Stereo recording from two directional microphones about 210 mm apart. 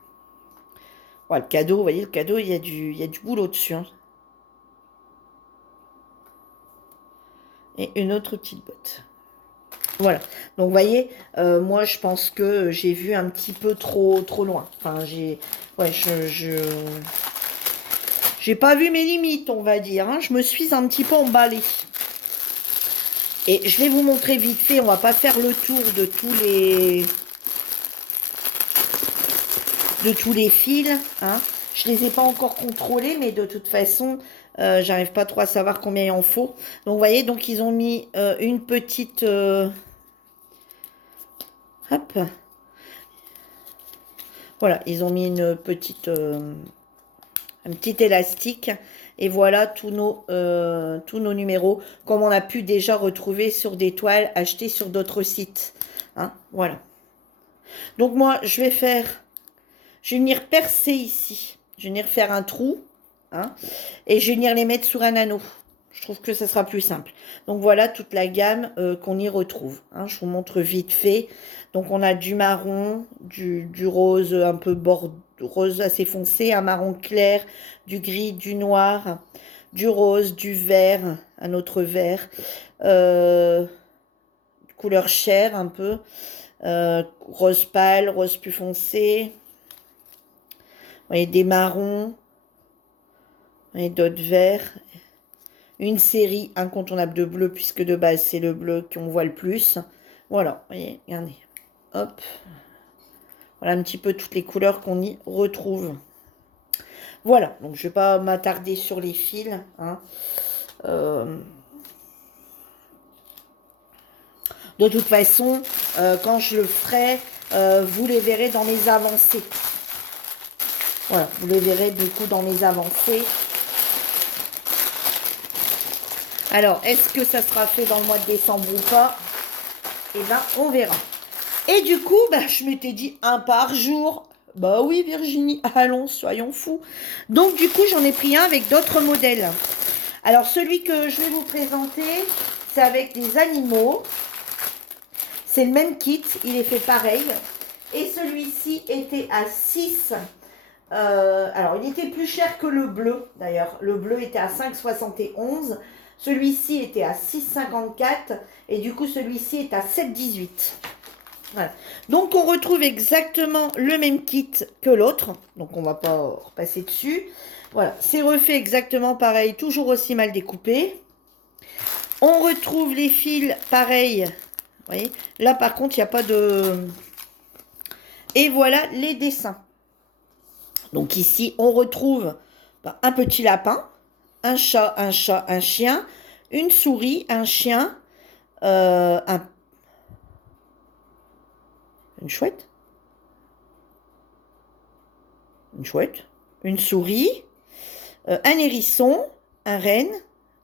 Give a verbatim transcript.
Ouais, le cadeau, vous voyez, le cadeau, il y a du, il y a du boulot dessus. Hein. Et une autre petite botte. Voilà. Donc, vous voyez, euh, moi, je pense que j'ai vu un petit peu trop, trop loin. Enfin, j'ai... Ouais, je... je... J'ai pas vu mes limites, on va dire. Hein. Je me suis un petit peu emballée. Et je vais vous montrer vite fait. On va pas faire le tour de tous les... de tous les fils. Hein. Je les ai pas encore contrôlés, mais de toute façon... Euh, j'arrive pas trop à savoir combien il en faut. Donc, vous voyez, donc ils ont mis euh, une petite... Euh... Hop. Voilà, ils ont mis une petite... Euh... Un petit élastique. Et voilà tous nos, euh, tous nos numéros. Comme on a pu déjà retrouver sur des toiles achetées sur d'autres sites. Hein, voilà. Donc, moi, je vais faire... Je vais venir percer ici. Je vais venir faire un trou. Hein, et je vais venir les mettre sur un anneau. Je trouve que ça sera plus simple. Donc voilà toute la gamme euh, qu'on y retrouve. Hein, je vous montre vite fait. Donc on a du marron, du, du rose un peu bordeaux, rose assez foncé, un marron clair, du gris, du noir, du rose, du vert, un autre vert, euh, couleur chair un peu, euh, rose pâle, rose plus foncé. Vous voyez, des marrons. Et d'autres verts, une série incontournable de bleu, puisque de base c'est le bleu qu'on voit le plus. Voilà, vous voyez, regardez, hop, voilà un petit peu toutes les couleurs qu'on y retrouve. Voilà, donc je ne vais pas m'attarder sur les fils. Hein. Euh... De toute façon, euh, quand je le ferai, euh, vous les verrez dans mes avancées. Voilà, vous les verrez du coup dans mes avancées. Alors, est-ce que ça sera fait dans le mois de décembre ou pas? Eh bien, on verra. Et du coup, bah, je m'étais dit un par jour. Bah oui, Virginie, allons, soyons fous. Donc, du coup, j'en ai pris un avec d'autres modèles. Alors, celui que je vais vous présenter, c'est avec des animaux. C'est le même kit, il est fait pareil. Et celui-ci était à six. Euh, alors, il était plus cher que le bleu, d'ailleurs. Le bleu était à cinq soixante et onze. Celui-ci était à six cinquante-quatre et du coup, celui-ci est à sept dix-huit. Voilà. Donc, on retrouve exactement le même kit que l'autre. Donc, on ne va pas repasser dessus. Voilà, c'est refait exactement pareil, toujours aussi mal découpé. On retrouve les fils pareils. Vous voyez, là, par contre, il n'y a pas de... Et voilà les dessins. Donc, ici, on retrouve bah, un petit lapin. Un chat, un chat, un chien, une souris, un chien, euh, un... une chouette, une chouette, une souris, euh, un hérisson, un renne,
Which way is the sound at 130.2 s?
45° left (ahead or behind).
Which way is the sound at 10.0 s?
45° left (ahead or behind).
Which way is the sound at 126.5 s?
50° left (ahead or behind).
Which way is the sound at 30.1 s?
45° left (ahead or behind).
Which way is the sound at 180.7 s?
30° left (ahead or behind).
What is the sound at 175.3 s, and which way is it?
Speech, 35° left (ahead or behind).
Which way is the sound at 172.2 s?
50° left (ahead or behind).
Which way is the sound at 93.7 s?
30° left (ahead or behind).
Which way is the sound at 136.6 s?
45° left (ahead or behind).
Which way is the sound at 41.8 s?
40° left (ahead or behind).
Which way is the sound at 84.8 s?
30° left (ahead or behind).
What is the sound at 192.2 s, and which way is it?
Speech, 30° left (ahead or behind).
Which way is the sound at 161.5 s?
50° left (ahead or behind).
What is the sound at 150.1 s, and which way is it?
A woman's voice, 50° left (ahead or behind).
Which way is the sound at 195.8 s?
30° left (ahead or behind).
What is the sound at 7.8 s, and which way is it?
Speech, 35° left (ahead or behind).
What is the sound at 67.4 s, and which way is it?
Speech, 35° left (ahead or behind).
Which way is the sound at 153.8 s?
50° left (ahead or behind).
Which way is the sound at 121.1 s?
50° left (ahead or behind).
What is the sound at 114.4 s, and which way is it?
Speech, 45° left (ahead or behind).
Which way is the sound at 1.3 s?
35° left (ahead or behind).